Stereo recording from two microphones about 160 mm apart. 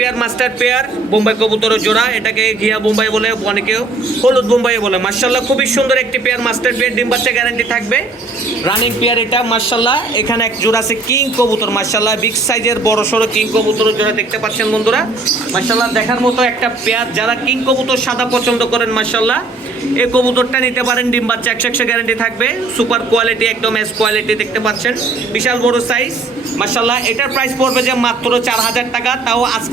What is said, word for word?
Pair master pair Bombay কবুতরের জোড়া, এটাকে ঘিয়া বোম্বাই বলে, অনেকেও হলুদ বোম্বাই বলে। মাশাআল্লাহ খুবই সুন্দর একটি পেয়ার মাস্টার পেয়ার, ডিম বাচ্চা গ্যারান্টি থাকবে, রানিং পেয়ার এটা। মাশাআল্লাহ এখানে এক জোড়া আছে কিং কবুতর, মাশাআল্লাহ বিগ সাইজের বড় সড়ো কিং কবুতরের জোড়া দেখতে পাচ্ছেন বন্ধুরা। মাশাআল্লাহ দেখার মতো একটা পেয়ার, যারা কিং কবুতর সাদা পছন্দ করেন মাশাআল্লাহ এই কবুতরটা নিতে পারেন। ডিম বাচ্চা একশো একশো গ্যারান্টি থাকবে, সুপার কোয়ালিটি, একদম এস কোয়ালিটি দেখতে পাচ্ছেন, বিশাল বড় সাইজ মাশাআল্লাহ। এটার প্রাইস পড়বে যে মাত্র চার হাজার টাকা, তাও আজকে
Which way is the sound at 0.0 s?
Centre (ahead or behind).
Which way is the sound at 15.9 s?
5° right (ahead or behind).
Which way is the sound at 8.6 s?
35° left (ahead or behind).